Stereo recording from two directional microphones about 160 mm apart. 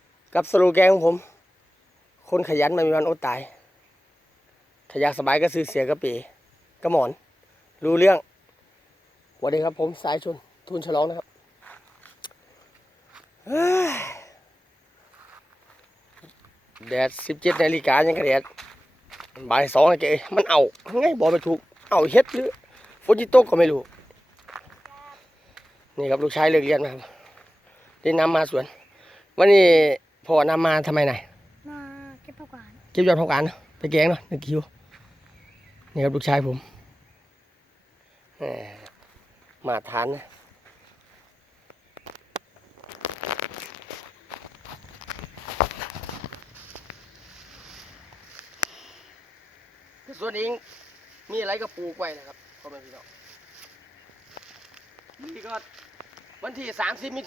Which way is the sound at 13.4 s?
15° left (ahead or behind).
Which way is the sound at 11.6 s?
10° left (ahead or behind).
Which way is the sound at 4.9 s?
10° left (ahead or behind).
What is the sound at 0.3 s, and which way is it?
Speech, 10° left (ahead or behind).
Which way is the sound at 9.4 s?
25° left (ahead or behind).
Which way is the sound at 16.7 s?
Centre (ahead or behind).